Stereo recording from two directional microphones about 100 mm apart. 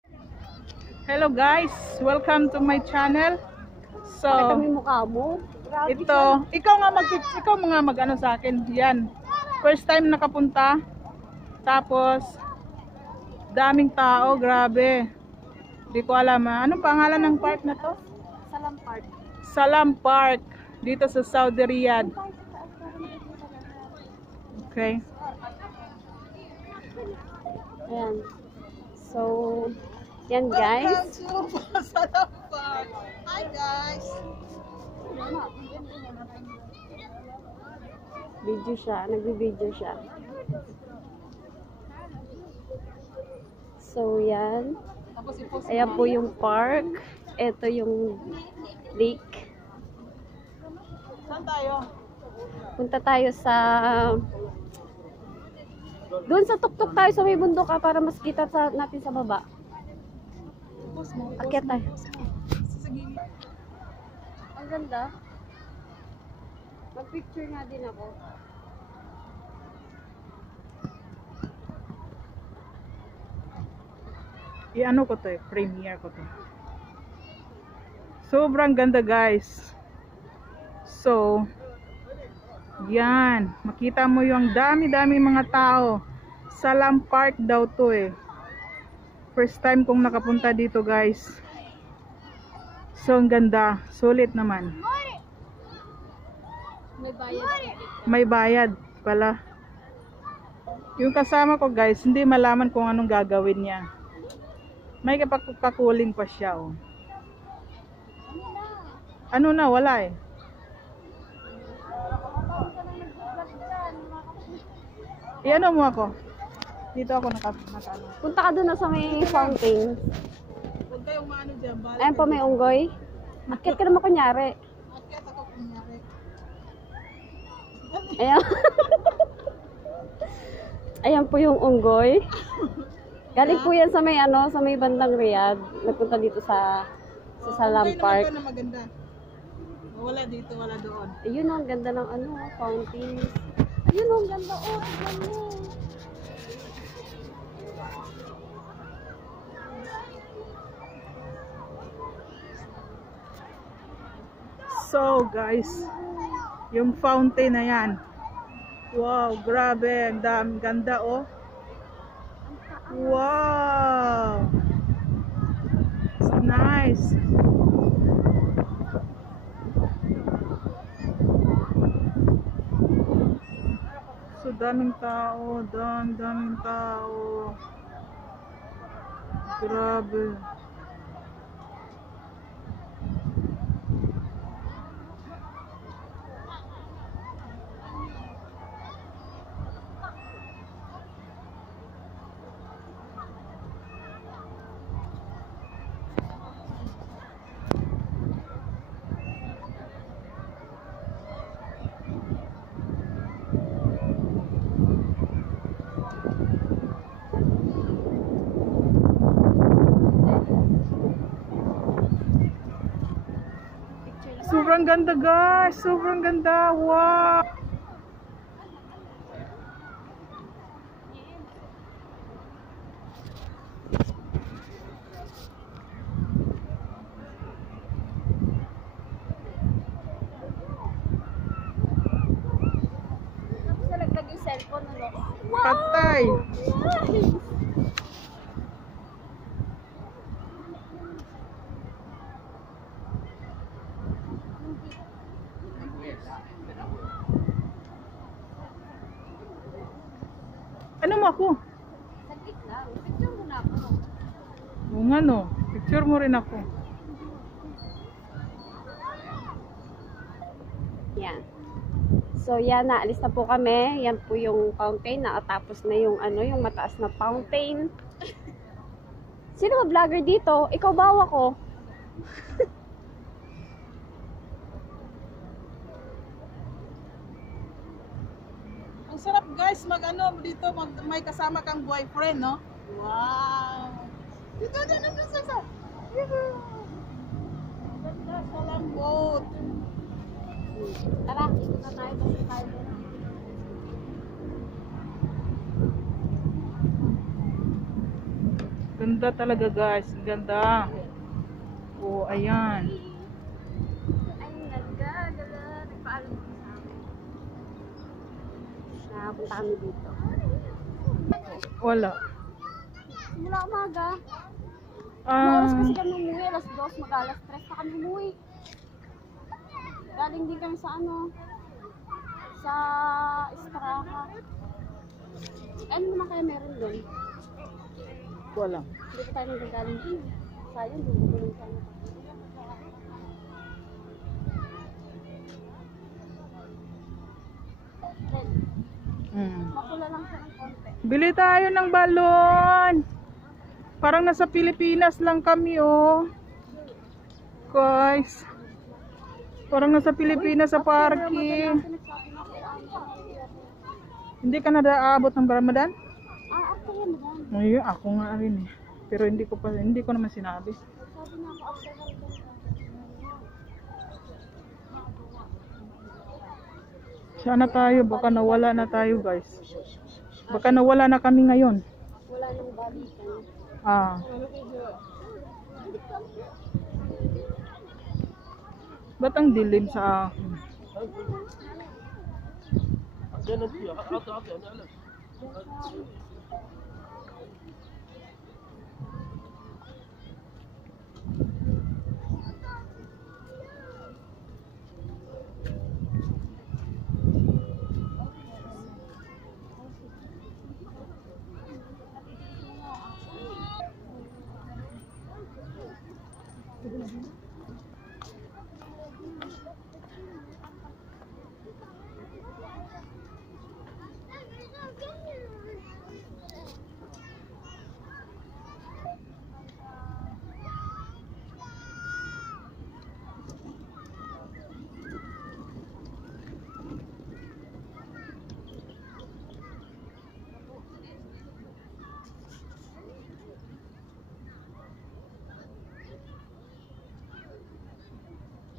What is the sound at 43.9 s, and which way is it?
A woman's voice, 25° left (ahead or behind).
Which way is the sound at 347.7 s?
20° right (ahead or behind).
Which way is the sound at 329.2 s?
40° left (ahead or behind).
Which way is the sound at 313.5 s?
15° left (ahead or behind).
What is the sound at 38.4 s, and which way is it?
Speech, 20° left (ahead or behind).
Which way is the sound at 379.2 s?
15° right (ahead or behind).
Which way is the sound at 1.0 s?
10° right (ahead or behind).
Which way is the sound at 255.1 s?
10° left (ahead or behind).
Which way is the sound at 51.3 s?
45° left (ahead or behind).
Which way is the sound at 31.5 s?
45° left (ahead or behind).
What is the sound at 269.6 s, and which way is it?
A woman's voice, 30° left (ahead or behind).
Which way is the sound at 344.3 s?
15° right (ahead or behind).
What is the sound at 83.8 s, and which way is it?
Speech, 15° right (ahead or behind).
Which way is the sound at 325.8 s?
55° left (ahead or behind).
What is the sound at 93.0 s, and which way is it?
Speech, 15° right (ahead or behind).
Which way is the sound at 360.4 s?
5° right (ahead or behind).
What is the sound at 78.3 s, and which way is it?
Speech, 10° right (ahead or behind).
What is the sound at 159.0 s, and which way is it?
A woman's voice, 15° right (ahead or behind).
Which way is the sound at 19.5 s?
10° right (ahead or behind).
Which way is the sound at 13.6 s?
10° right (ahead or behind).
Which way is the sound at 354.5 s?
5° left (ahead or behind).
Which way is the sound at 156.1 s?
10° right (ahead or behind).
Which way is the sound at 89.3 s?
15° right (ahead or behind).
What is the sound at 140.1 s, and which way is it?
A man's voice, 65° left (ahead or behind).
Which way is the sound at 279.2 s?
50° left (ahead or behind).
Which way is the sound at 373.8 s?
40° left (ahead or behind).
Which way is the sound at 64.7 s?
10° left (ahead or behind).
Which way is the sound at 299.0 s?
15° right (ahead or behind).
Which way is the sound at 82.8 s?
15° right (ahead or behind).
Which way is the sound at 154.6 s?
20° right (ahead or behind).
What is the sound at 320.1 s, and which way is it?
A woman's voice, 40° left (ahead or behind).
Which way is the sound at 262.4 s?
30° left (ahead or behind).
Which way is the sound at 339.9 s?
40° left (ahead or behind).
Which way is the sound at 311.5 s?
5° right (ahead or behind).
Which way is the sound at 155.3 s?
25° right (ahead or behind).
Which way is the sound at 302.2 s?
15° right (ahead or behind).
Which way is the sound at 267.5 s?
10° left (ahead or behind).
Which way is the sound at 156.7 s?
20° right (ahead or behind).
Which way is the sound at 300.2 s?
15° right (ahead or behind).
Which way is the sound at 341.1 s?
15° right (ahead or behind).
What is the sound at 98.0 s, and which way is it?
Speech, 25° right (ahead or behind).